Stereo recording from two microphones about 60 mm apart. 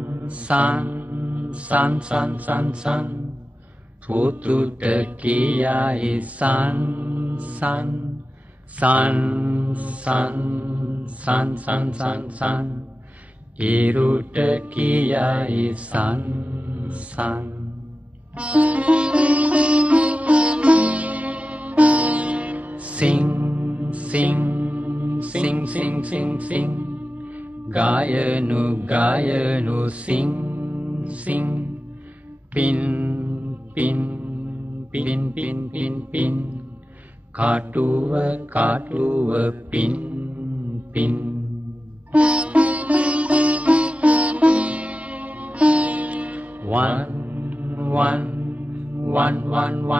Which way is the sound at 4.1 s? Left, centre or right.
Right.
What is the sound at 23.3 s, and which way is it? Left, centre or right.
Music, right.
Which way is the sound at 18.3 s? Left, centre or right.
Right.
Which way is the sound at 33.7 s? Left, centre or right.
Right.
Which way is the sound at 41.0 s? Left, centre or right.
Right.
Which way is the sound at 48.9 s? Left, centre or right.
Right.